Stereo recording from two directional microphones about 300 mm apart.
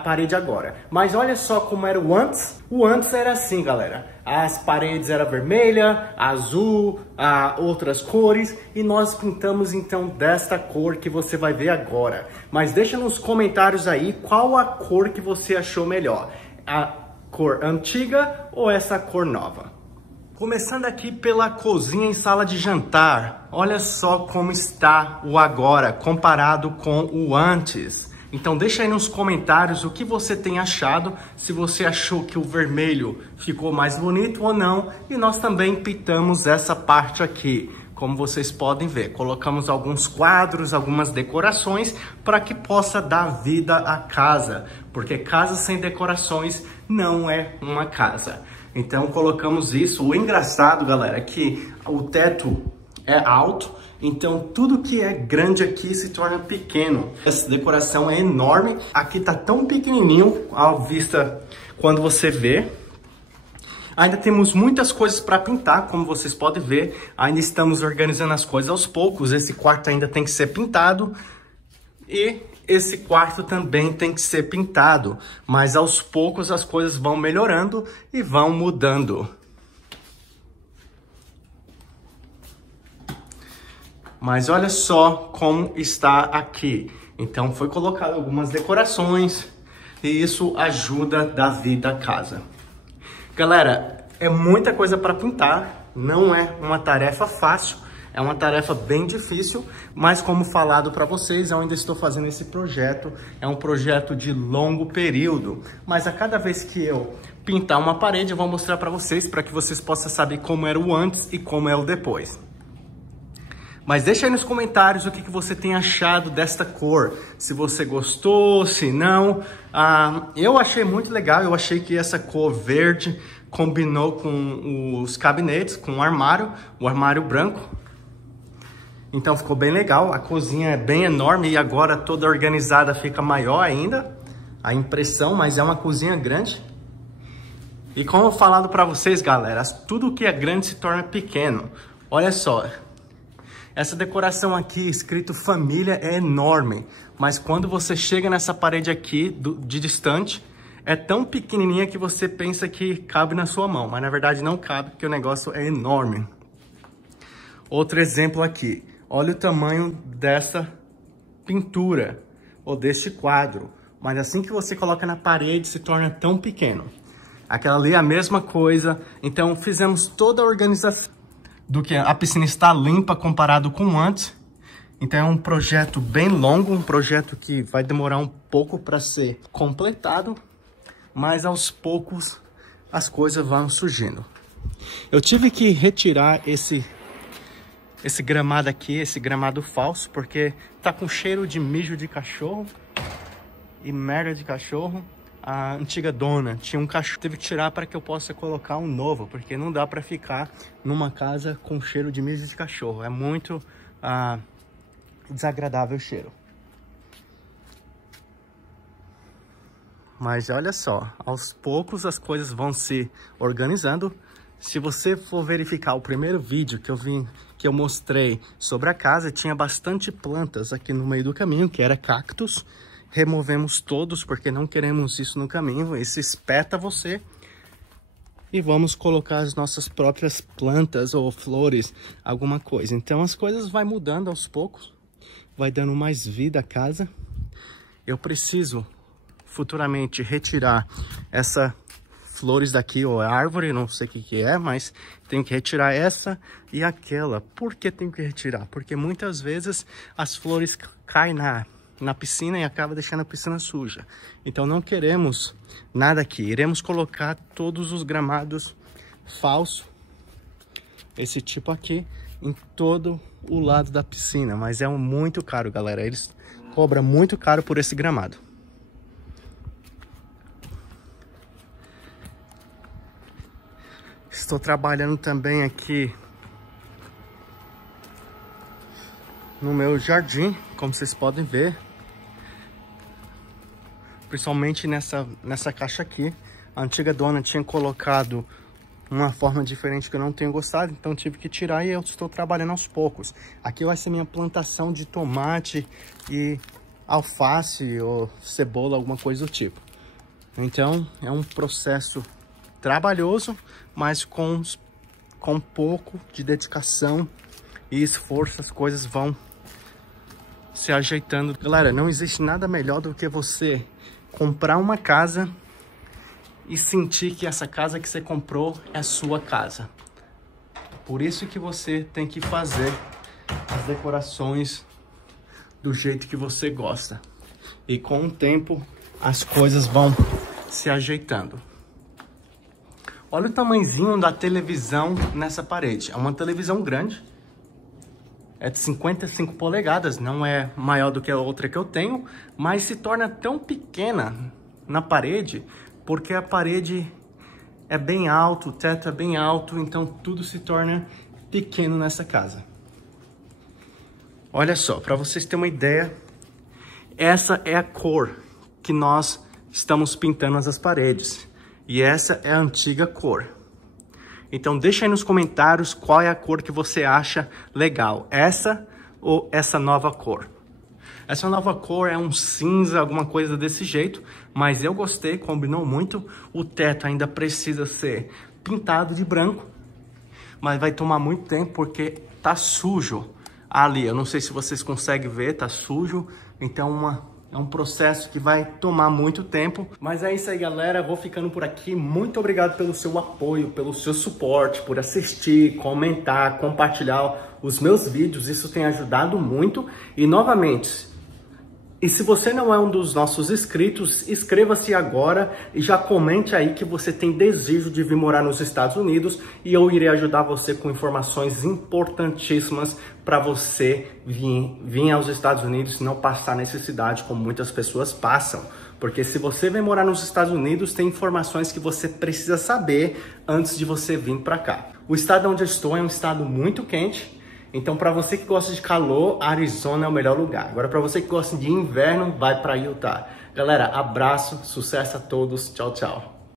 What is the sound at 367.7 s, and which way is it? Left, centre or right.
A man's voice, centre.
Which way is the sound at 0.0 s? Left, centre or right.
Centre.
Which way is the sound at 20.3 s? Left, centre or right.
Centre.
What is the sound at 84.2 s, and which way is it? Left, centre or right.
Speech, centre.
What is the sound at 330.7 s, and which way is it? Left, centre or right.
Speech, centre.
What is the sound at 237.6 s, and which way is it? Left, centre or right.
Speech, centre.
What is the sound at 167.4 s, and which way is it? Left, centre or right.
A man's voice, centre.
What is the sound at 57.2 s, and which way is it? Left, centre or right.
Speech, right.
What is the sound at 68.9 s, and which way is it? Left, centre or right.
Speech, centre.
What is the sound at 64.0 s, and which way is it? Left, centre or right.
Speech, centre.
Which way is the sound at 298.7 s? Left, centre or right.
Centre.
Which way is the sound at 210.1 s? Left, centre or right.
Centre.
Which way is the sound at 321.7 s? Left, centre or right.
Centre.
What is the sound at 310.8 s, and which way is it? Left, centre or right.
Speech, centre.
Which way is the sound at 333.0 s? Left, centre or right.
Centre.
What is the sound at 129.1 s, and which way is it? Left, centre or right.
Speech, centre.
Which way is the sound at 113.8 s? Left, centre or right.
Centre.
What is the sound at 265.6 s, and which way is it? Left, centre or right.
Speech, centre.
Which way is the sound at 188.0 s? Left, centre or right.
Centre.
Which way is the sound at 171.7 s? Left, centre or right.
Centre.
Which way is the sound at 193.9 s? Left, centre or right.
Centre.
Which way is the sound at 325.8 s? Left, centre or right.
Centre.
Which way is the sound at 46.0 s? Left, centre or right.
Centre.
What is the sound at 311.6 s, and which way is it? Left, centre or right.
Speech, centre.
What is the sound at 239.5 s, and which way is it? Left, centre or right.
Speech, centre.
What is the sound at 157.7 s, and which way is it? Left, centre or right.
A man's voice, centre.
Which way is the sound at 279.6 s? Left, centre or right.
Centre.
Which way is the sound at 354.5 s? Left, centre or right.
Centre.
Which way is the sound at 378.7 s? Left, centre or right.
Centre.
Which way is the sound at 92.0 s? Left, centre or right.
Centre.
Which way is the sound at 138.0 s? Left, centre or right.
Centre.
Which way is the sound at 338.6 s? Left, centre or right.
Centre.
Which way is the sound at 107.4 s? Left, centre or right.
Centre.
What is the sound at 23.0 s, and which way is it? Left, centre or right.
A man's voice, centre.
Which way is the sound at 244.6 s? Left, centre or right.
Centre.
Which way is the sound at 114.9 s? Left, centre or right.
Centre.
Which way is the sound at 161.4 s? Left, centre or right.
Centre.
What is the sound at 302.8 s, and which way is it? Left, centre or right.
Speech, centre.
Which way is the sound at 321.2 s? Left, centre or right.
Centre.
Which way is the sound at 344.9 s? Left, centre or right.
Centre.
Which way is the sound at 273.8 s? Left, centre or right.
Centre.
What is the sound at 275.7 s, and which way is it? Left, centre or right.
Speech, centre.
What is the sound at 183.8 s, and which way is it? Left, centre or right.
Speech, centre.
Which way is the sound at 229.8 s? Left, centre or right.
Right.